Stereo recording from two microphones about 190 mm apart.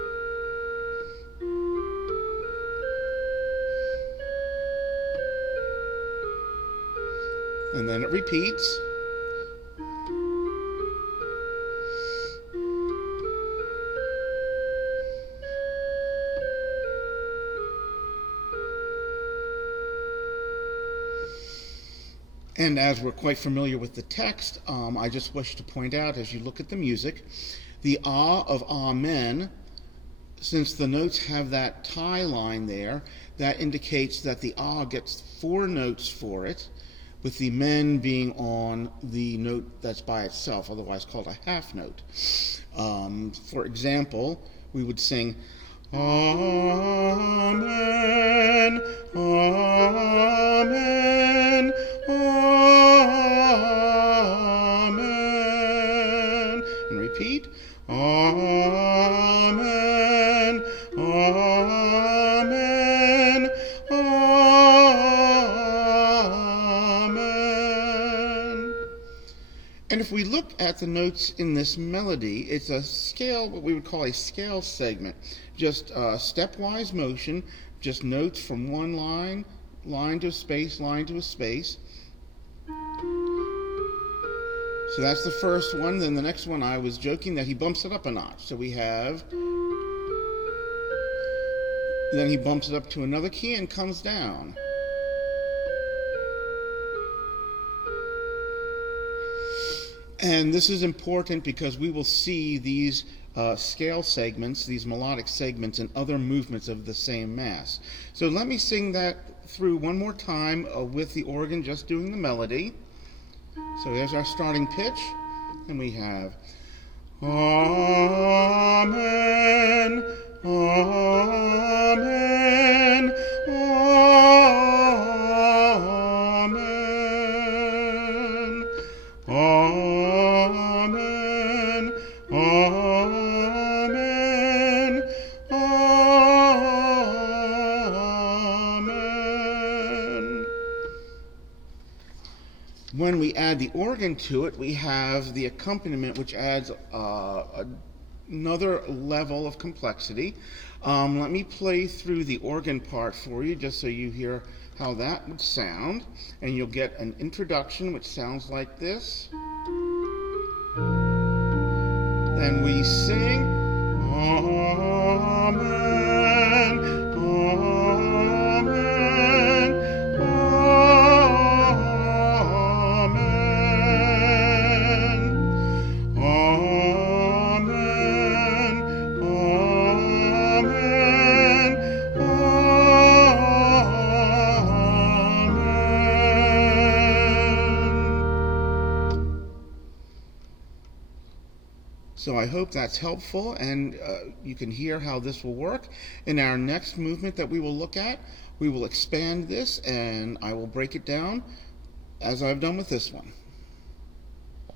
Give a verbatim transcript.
And then it repeats. And as we're quite familiar with the text, um, I just wish to point out, as you look at the music, the ah of Amen, since the notes have that tie line there, that indicates that the ah gets four notes for it, with the men being on the note that's by itself, otherwise called a half note. Um, for example, we would sing, Amen, Amen, Amen, and repeat, Amen, Amen, Amen. And if we look at the notes in this melody, it's a scale, what we would call a scale segment, just uh, stepwise motion, just notes from one line, line to a space, line to a space. So that's the first one. Then the next one, I was joking that he bumps it up a notch. So we have, then he bumps it up to another key and comes down. And this is important because we will see these uh, scale segments, these melodic segments, in other movements of the same mass. So let me sing that through one more time uh, with the organ just doing the melody. So there's our starting pitch, and we have Amen, Amen, Amen, Amen, Amen, Amen. When we add the organ to it, we have the accompaniment, which adds uh, another level of complexity. Um, let me play through the organ part for you, just so you hear how that would sound. And you'll get an introduction, which sounds like this. Then we sing, Amen, Amen, Amen, Amen, Amen, Amen. So I hope that's helpful, and uh, you can hear how this will work. In our next movement that we will look at, we will expand this, and I will break it down as I've done with this one.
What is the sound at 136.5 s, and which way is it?
Music, 55° left (ahead or behind).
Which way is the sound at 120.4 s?
55° left (ahead or behind).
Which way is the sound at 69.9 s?
60° left (ahead or behind).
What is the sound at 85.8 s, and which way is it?
A man's voice, 60° left (ahead or behind).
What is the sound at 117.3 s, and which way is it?
Mantra, 60° left (ahead or behind).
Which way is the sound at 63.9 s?
60° left (ahead or behind).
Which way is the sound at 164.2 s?
60° left (ahead or behind).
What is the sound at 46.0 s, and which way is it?
Music, 60° left (ahead or behind).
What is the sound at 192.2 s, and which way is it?
Speech, 55° left (ahead or behind).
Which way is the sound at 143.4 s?
60° left (ahead or behind).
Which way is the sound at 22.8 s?
60° left (ahead or behind).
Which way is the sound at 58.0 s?
60° left (ahead or behind).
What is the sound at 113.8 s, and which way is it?
Mantra, 60° left (ahead or behind).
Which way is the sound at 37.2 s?
60° left (ahead or behind).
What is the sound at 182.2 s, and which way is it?
Music, 55° left (ahead or behind).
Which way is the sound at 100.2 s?
65° left (ahead or behind).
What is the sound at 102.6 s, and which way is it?
Speech, 65° left (ahead or behind).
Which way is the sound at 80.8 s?
60° left (ahead or behind).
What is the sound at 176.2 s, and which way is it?
Music, 60° left (ahead or behind).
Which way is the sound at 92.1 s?
65° left (ahead or behind).